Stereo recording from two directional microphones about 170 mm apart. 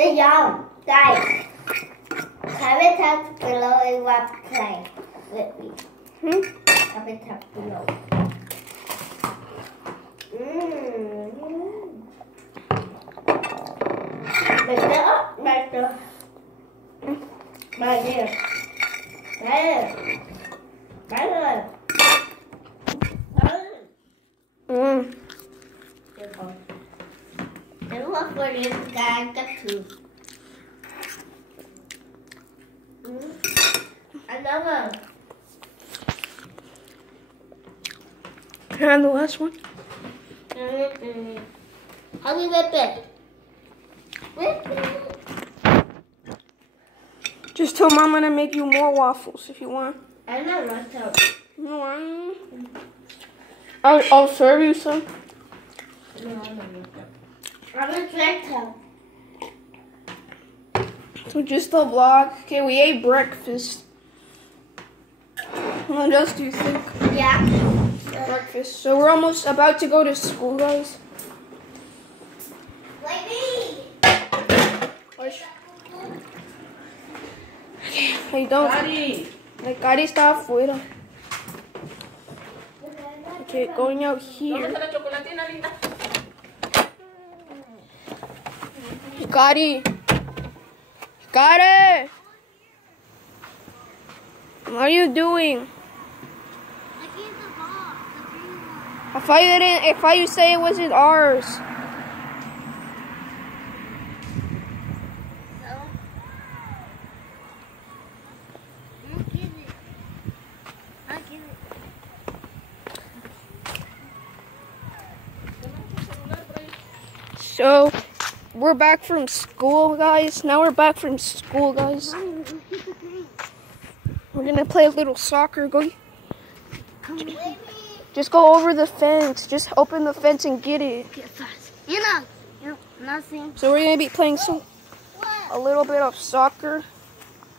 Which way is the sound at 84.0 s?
5° left (ahead or behind).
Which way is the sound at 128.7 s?
20° right (ahead or behind).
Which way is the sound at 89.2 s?
25° left (ahead or behind).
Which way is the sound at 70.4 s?
20° left (ahead or behind).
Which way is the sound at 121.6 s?
30° right (ahead or behind).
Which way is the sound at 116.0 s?
5° right (ahead or behind).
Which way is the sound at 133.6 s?
50° right (ahead or behind).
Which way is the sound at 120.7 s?
Centre (ahead or behind).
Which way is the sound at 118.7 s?
45° right (ahead or behind).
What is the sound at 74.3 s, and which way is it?
Music, 30° left (ahead or behind).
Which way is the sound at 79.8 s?
45° left (ahead or behind).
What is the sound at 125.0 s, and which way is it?
Speech, 45° right (ahead or behind).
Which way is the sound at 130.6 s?
10° right (ahead or behind).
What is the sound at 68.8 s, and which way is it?
Speech, 30° left (ahead or behind).